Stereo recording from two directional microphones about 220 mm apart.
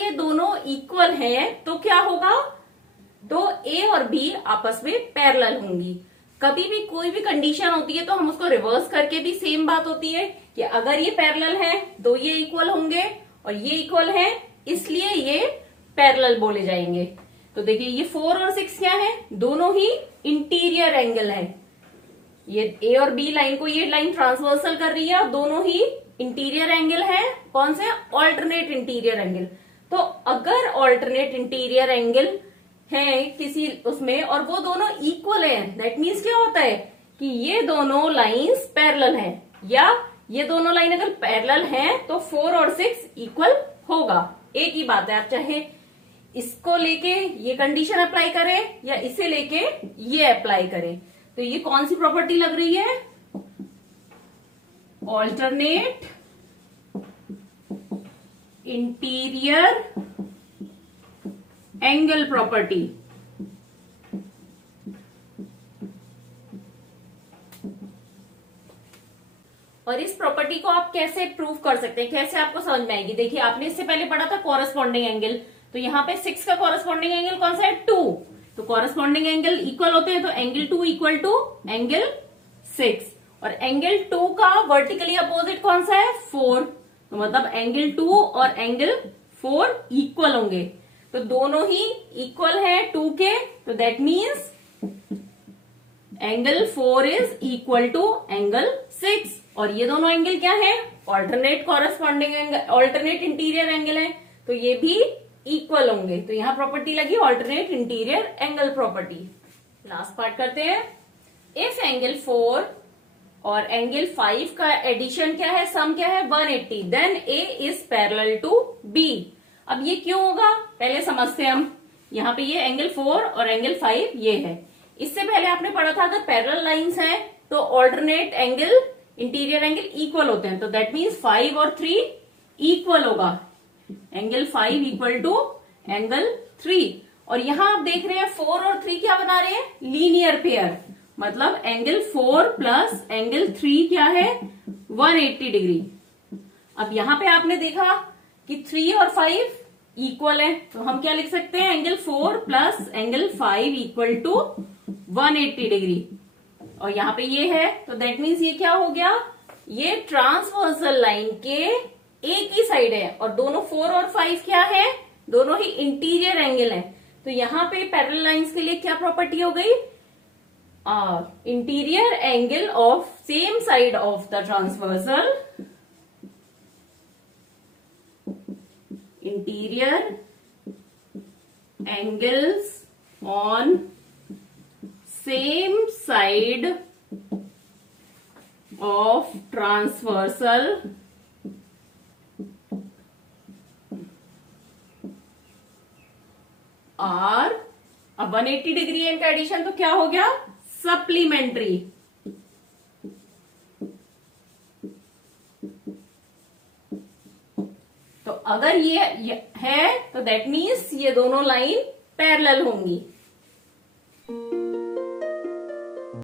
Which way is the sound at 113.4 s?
10° right (ahead or behind).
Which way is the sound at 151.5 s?
10° right (ahead or behind).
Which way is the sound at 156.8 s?
10° right (ahead or behind).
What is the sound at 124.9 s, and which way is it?
A woman's voice, 10° right (ahead or behind).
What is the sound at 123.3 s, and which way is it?
A woman's voice, 30° left (ahead or behind).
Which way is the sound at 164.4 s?
10° right (ahead or behind).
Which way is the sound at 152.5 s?
10° right (ahead or behind).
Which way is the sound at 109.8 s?
10° right (ahead or behind).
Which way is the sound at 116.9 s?
10° right (ahead or behind).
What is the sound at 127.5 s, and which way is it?
A woman's voice, 10° right (ahead or behind).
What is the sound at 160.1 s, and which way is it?
A woman's voice, 5° right (ahead or behind).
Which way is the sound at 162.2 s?
10° right (ahead or behind).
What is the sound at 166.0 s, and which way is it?
A woman's voice, 10° right (ahead or behind).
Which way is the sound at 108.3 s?
10° right (ahead or behind).